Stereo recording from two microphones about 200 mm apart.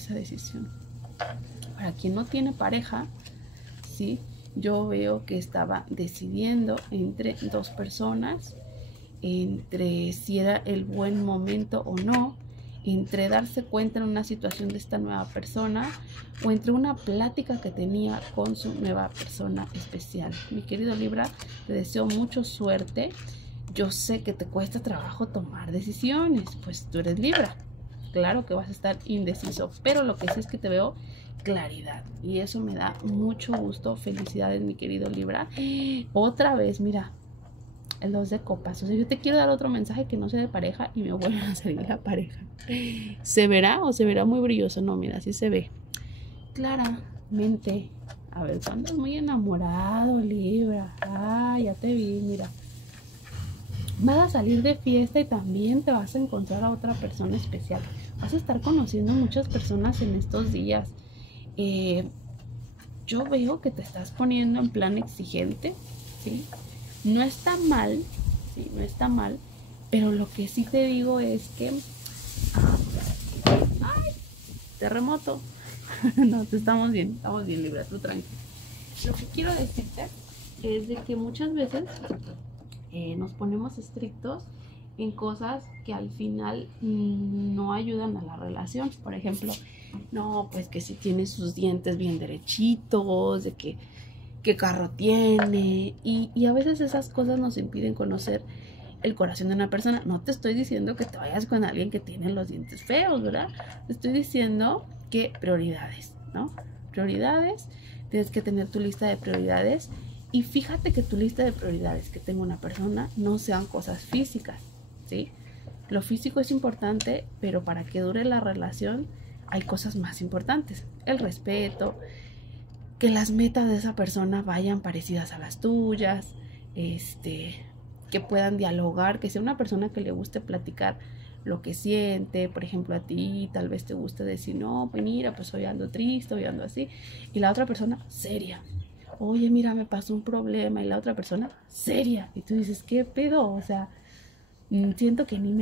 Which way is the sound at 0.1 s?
60° right (ahead or behind).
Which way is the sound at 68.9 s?
60° right (ahead or behind).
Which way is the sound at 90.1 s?
40° right (ahead or behind).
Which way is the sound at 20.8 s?
60° right (ahead or behind).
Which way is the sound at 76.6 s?
60° right (ahead or behind).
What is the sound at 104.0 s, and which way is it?
Speech, 60° right (ahead or behind).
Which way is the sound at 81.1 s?
25° right (ahead or behind).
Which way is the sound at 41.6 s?
55° right (ahead or behind).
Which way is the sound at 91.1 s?
20° right (ahead or behind).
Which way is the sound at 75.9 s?
40° right (ahead or behind).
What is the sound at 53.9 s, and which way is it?
A woman's voice, 60° right (ahead or behind).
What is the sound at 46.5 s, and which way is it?
A woman's voice, 60° right (ahead or behind).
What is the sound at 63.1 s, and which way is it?
Speech, 60° right (ahead or behind).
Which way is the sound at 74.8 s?
60° right (ahead or behind).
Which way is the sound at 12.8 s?
60° right (ahead or behind).